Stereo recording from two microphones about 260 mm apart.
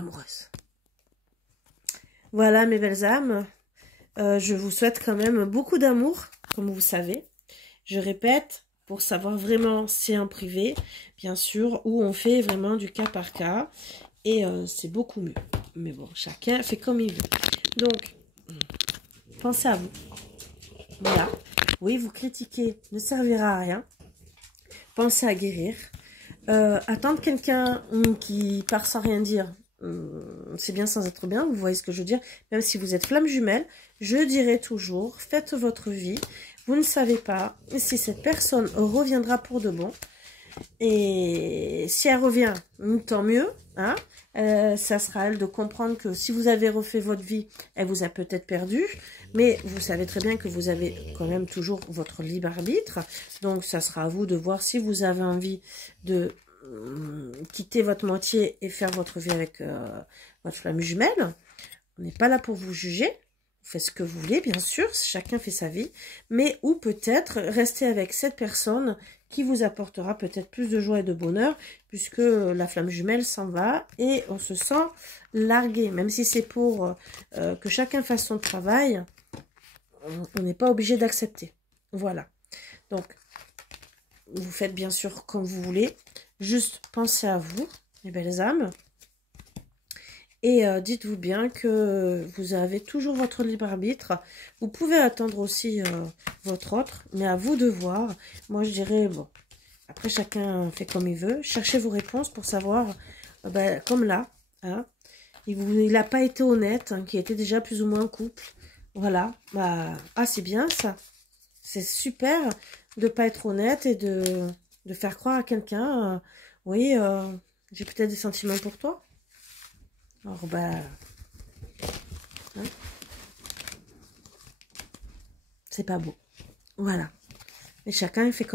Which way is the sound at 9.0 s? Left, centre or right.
Right.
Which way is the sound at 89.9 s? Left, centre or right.
Centre.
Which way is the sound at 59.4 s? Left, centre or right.
Centre.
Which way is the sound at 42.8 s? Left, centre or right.
Centre.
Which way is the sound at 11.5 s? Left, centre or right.
Right.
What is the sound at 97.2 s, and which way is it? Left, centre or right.
Speech, centre.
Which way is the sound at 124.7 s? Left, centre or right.
Left.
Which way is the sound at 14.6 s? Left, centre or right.
Centre.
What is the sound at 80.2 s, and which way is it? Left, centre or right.
Speech, centre.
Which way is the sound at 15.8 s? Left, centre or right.
Right.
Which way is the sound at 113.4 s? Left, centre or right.
Centre.